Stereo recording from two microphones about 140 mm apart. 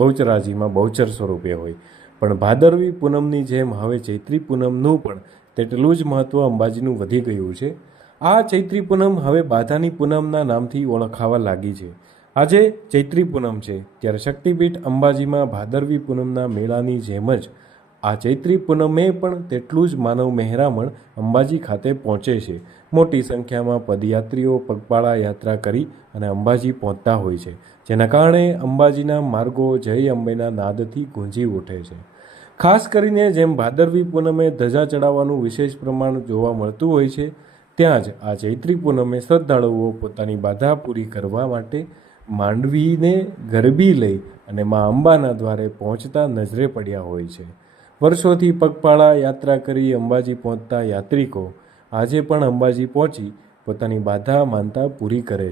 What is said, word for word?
બહુચરાજીમાં બહુચર સ્વરૂપે હોય. પણ ભાદરવી પૂનમની જેમ હવે ચૈત્રી પૂનમનું પણ તેટલું જ મહત્ત્વ અંબાજીનું વધી ગયું છે. આ ચૈત્રી પૂનમ હવે બાધાની પૂનમના નામથી ઓળખાવા લાગી છે. આજે ચૈત્રી પૂનમ છે ત્યારે શક્તિપીઠ અંબાજીમાં ભાદરવી પૂનમના મેળાની જેમ જ આ ચૈત્રી પૂનમે પણ તેટલું જ માનવ મહેરામણ અંબાજી ખાતે પહોંચે છે. મોટી સંખ્યામાં પદયાત્રીઓ પગપાળા યાત્રા કરી અને અંબાજી પહોંચતા હોય છે, જેના કારણે અંબાજીના માર્ગો જય અંબેના નાદથી ગુંજી ઉઠે છે. ખાસ કરીને જેમ ભાદરવી પૂનમે ધજા ચડાવવાનું વિશેષ પ્રમાણ જોવા મળતું હોય છે, ત્યાં જ આ ચૈત્રી પૂનમે શ્રદ્ધાળુઓ પોતાની બાધા પૂરી કરવા માટે માંડવીને ગરબી લઈ અને મા અંબાના દ્વારે પહોંચતા નજરે પડ્યા હોય છે. વર્ષોથી પગપાળા યાત્રા કરી અંબાજી પહોંચતા યાત્રિકો આજે પણ અંબાજી પહોંચી પોતાની બાધા માનતા પૂરી કરે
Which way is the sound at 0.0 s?
35° right (ahead or behind).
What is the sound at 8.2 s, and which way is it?
A man's voice, 50° right (ahead or behind).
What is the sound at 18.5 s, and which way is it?
A man's voice, 35° right (ahead or behind).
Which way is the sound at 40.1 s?
55° right (ahead or behind).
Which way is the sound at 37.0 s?
40° right (ahead or behind).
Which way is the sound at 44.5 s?
45° right (ahead or behind).